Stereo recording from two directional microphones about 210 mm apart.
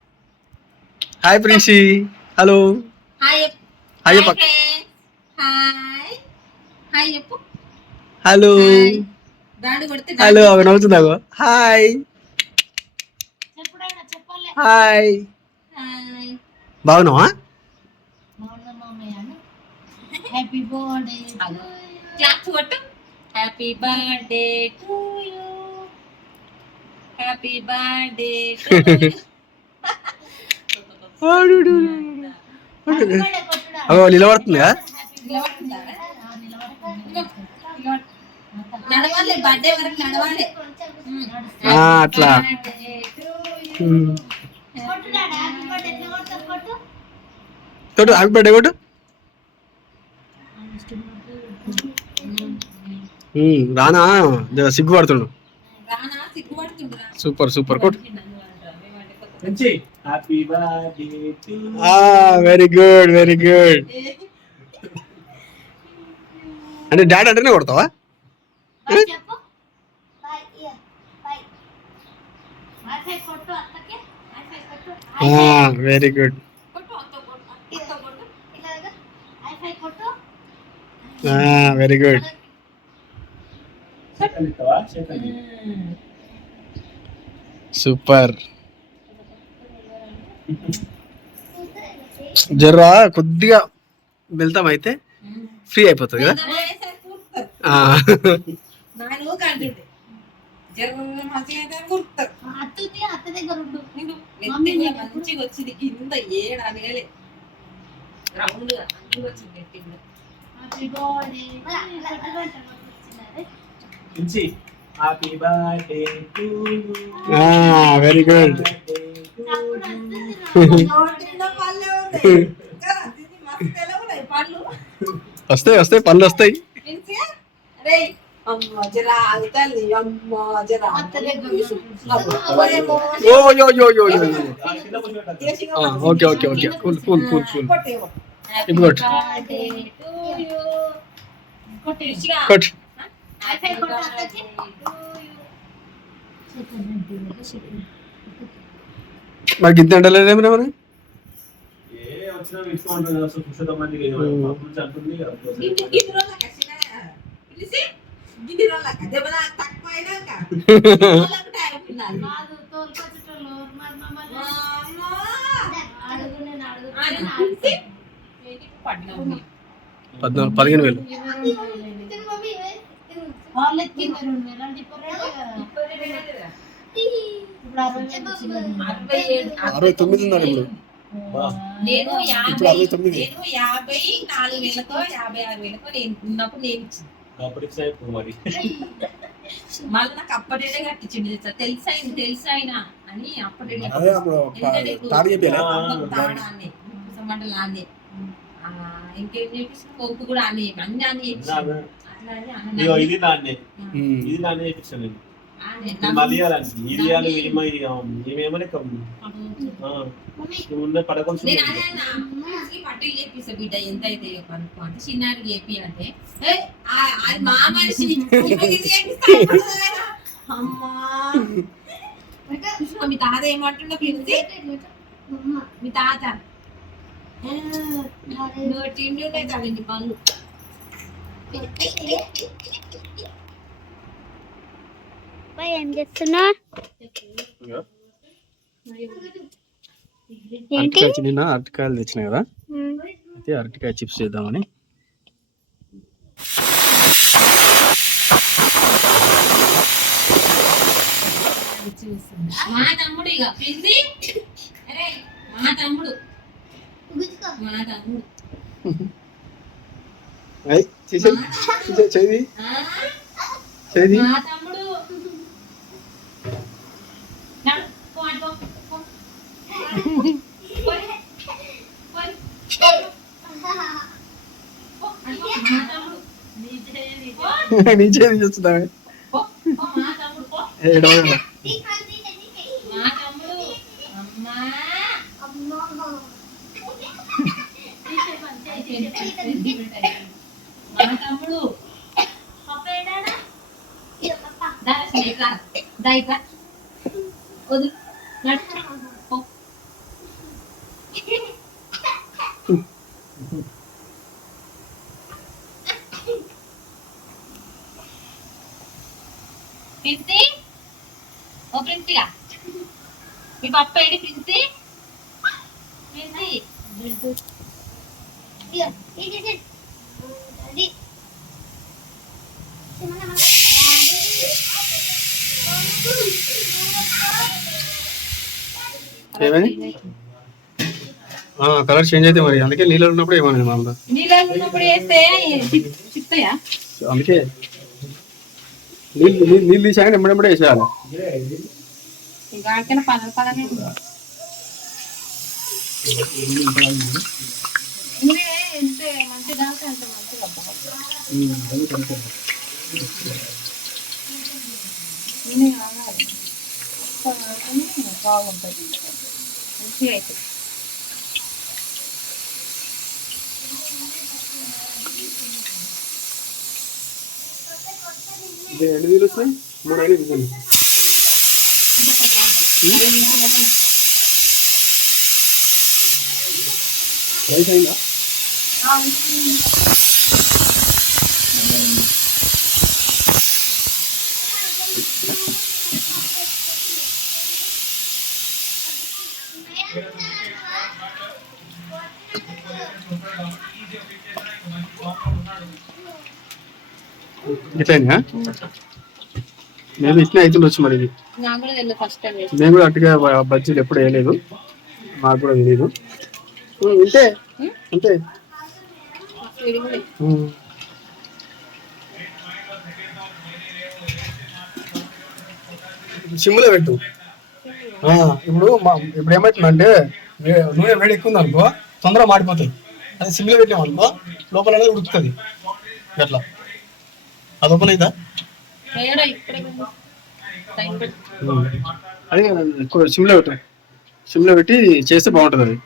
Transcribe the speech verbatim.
Hi princi. Hello hi hi చెప్పు. Hi hi చెప్పు. Hello hello అవి నవ్వుతుందాగో. హాయ్ హాయ్ బాగున్నావా? హ్యాపీ బర్త్డే క్లాప్ కొట్టు. Happy birthday to you. Happy birthday to you. ఓ నిలబడుతుందా? అట్లా కొట్టు. Happy birthday కొట్టు. రానా సిగ్గుపడుతుండు. సూపర్ సూపర్ కొట్టు. Very good very good. అంటే డాడీ అంటేనే కొడతావా? Very good. Very good. Super. జర్రా కొద్దిగా వెళ్తాం అయితే ఫ్రీ అయిపోతుంది కదా. Very good. వస్తాయి వస్తాయి పళ్ళు వస్తాయి. Okay okay okay cool cool cool cool. ఇప్పుడు కొట్టు కొట్టు. మరి గింత అంటలేదేమన్నా మరి పద్నాలుగు పదిహేను వేలు అరవై తొమ్మిది ఉన్నారు ఇప్పుడు. నేను యాభై నేను యాభై నాలుగు వేలతో యాభై ఆరు వేలతో నేను ఉన్నప్పుడు నేను ఇచ్చింది. మళ్ళీ నాకు అప్పటిడే కట్టించింది తెలుసా తెలుసా అయినా అని అప్పటిడే మండలాన్ని ఇంకేం చేపించిన కొప్పు కూడా అన్ని అన్ని అన్ని పట్టీలు చేపిస్తా బిడ్డ ఎంత అయితే కనుక్కో అంటే చిన్నారికి చేపి అంటే మా మనిషి అమ్మా మీ తాత ఏమంటుండో పిలిచి మీ తాత తిండి ఉన్నాయి కదండి పనులు ఏం చేస్తున్నా? నిన్న అరటికాయలు తెచ్చినా కదా, అయితే అరటికాయ చిప్స్ చేద్దామని. మా తమ్ముడు ఇక మా తమ్ముడు మా తమ్ముడు చదివి చదివి మా తమ్ముడు నీచే చేస్తున్నావే. ప్రిన్సీ ఓ ప్రిన్సీగా మీ పప్ప AD princi princi colour change అయితే మరి అందుకే నీళ్ళు ఉన్నప్పుడు ఏమన్నా మామూలు అందుకే నీళ్ళు నీళ్ళు తీసాక నిమ్మడెంబడే వేసేయాలి. బాగుంటుంది మంచిగా అయితే. ఎన్ని నీళ్ళు వస్తాయి? మూడు అయినా తీసుకోండి. రైస్ అయిందా? ఇట్లా మేము ఇట్లా అవుతుండొచ్చు మరి. మేము కూడా అట్టుగా బజ్జీలు ఎప్పుడు వేయలేదు, మాకు కూడా తెలియదు. ఇంతే అంతే. సిమ్లో పెట్టు. ఇప్పుడు మా ఇప్పుడు ఏమవుతుందంటే నూనె వేడి ఎక్కువ ఉంది అనుకో తొందరగా మాడిపోతుంది. అది సిమ్లో పెట్టాము అనుకో లోపల అనేది ఉడుకుతుంది. అట్లా అది ఓపెన్ అవుతా అదే సిమ్లో పెట్టు. సిమ్లో పెట్టి చేస్తే బాగుంటుంది. అది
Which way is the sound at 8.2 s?
5° right (ahead or behind).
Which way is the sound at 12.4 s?
5° right (ahead or behind).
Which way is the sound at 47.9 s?
30° left (ahead or behind).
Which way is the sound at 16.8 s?
5° right (ahead or behind).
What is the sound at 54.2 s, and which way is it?
Speech, 30° left (ahead or behind).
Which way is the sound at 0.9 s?
5° right (ahead or behind).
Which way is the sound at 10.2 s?
5° right (ahead or behind).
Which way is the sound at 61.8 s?
35° left (ahead or behind).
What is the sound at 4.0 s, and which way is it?
A woman's voice, 5° right (ahead or behind).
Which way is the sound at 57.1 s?
Centre (ahead or behind).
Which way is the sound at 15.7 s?
25° right (ahead or behind).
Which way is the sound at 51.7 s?
5° right (ahead or behind).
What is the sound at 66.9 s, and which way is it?
Speech, centre (ahead or behind).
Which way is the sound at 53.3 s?
5° right (ahead or behind).